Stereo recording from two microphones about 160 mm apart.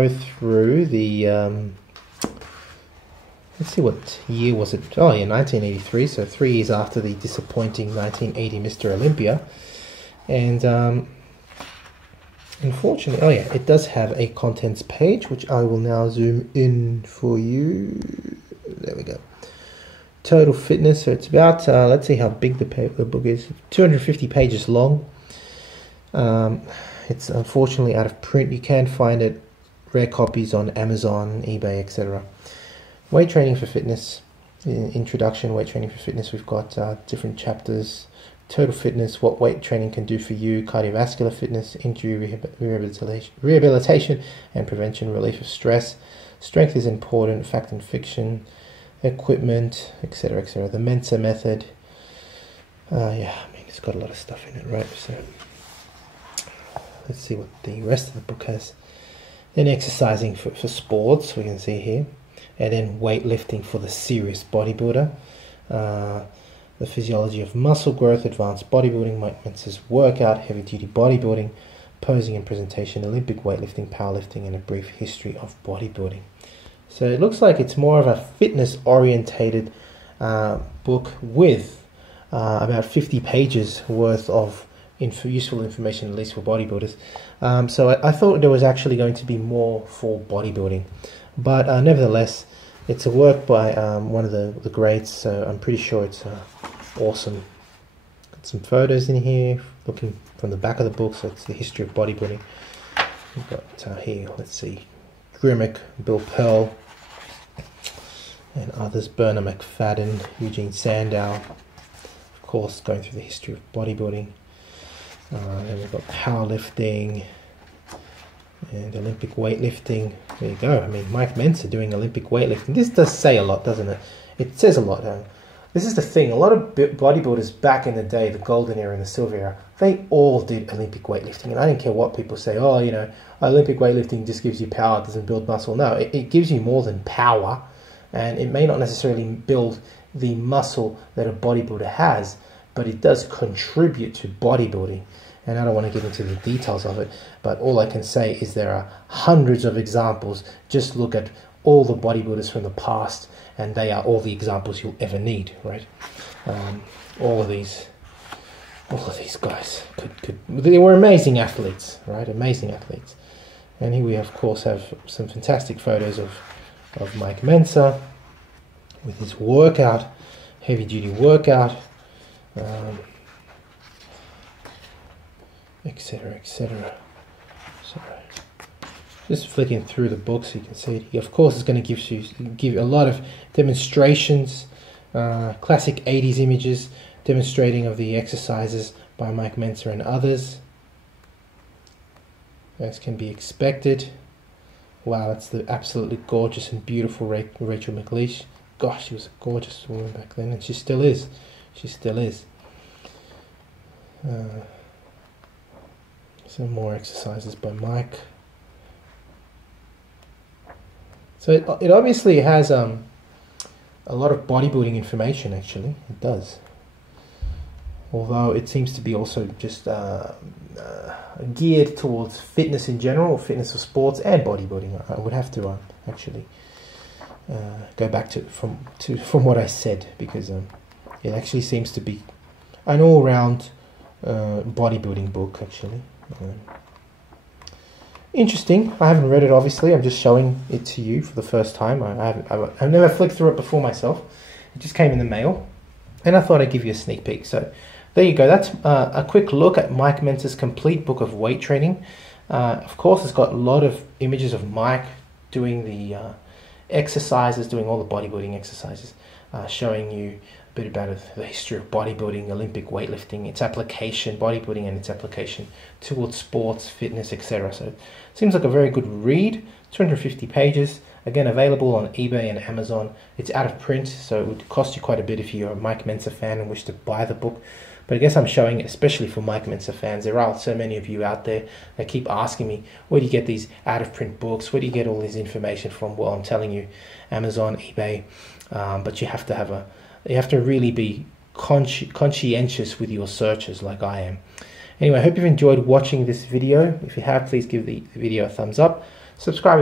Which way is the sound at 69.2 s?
40° right (ahead or behind).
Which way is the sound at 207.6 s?
35° right (ahead or behind).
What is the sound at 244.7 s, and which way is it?
Speech, 10° right (ahead or behind).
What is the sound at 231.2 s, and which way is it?
Speech, 35° right (ahead or behind).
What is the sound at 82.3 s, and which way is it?
Speech, 20° right (ahead or behind).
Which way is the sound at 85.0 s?
30° right (ahead or behind).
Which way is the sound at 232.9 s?
30° right (ahead or behind).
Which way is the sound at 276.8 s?
15° left (ahead or behind).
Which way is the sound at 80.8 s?
35° right (ahead or behind).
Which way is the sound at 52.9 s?
35° right (ahead or behind).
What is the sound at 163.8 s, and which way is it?
Speech, 35° right (ahead or behind).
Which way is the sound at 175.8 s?
35° right (ahead or behind).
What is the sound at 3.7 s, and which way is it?
Speech, 30° right (ahead or behind).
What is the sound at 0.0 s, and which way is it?
Speech, 30° right (ahead or behind).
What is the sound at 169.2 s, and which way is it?
Speech, 30° right (ahead or behind).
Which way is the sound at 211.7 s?
35° right (ahead or behind).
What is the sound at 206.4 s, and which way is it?
Speech, 35° right (ahead or behind).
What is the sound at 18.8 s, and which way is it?
Speech, 25° right (ahead or behind).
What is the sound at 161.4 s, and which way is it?
Speech, 25° right (ahead or behind).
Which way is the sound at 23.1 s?
40° right (ahead or behind).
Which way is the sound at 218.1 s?
35° right (ahead or behind).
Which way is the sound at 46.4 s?
30° right (ahead or behind).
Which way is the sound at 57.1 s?
25° right (ahead or behind).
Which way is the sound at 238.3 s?
35° right (ahead or behind).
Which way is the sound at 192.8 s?
35° right (ahead or behind).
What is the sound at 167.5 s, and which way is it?
Speech, 30° right (ahead or behind).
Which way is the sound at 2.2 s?
25° right (ahead or behind).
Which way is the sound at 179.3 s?
30° right (ahead or behind).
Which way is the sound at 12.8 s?
50° right (ahead or behind).